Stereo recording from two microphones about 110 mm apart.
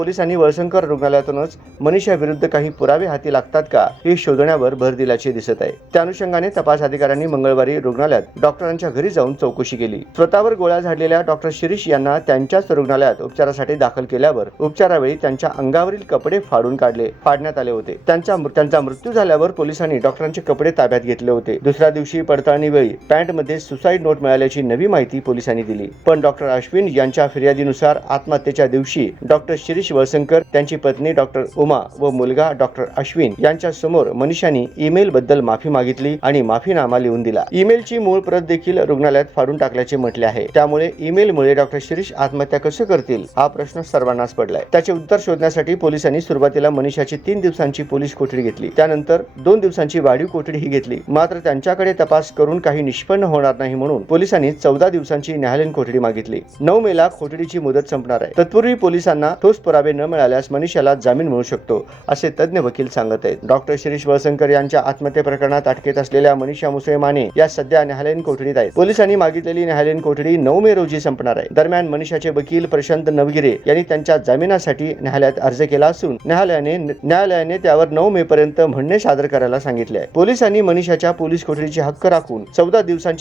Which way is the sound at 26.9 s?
25° left (ahead or behind).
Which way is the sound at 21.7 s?
25° left (ahead or behind).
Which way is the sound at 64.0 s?
5° left (ahead or behind).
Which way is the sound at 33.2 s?
15° left (ahead or behind).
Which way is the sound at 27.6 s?
5° left (ahead or behind).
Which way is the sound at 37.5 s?
20° left (ahead or behind).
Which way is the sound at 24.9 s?
5° left (ahead or behind).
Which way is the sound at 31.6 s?
5° left (ahead or behind).